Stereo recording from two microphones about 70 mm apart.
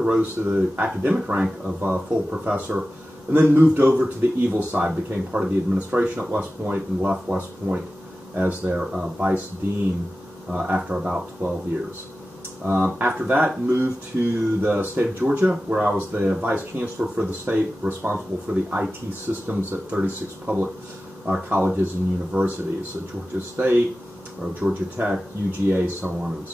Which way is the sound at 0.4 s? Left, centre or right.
Right.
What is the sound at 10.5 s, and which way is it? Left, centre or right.
Speech, centre.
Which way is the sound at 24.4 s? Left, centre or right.
Centre.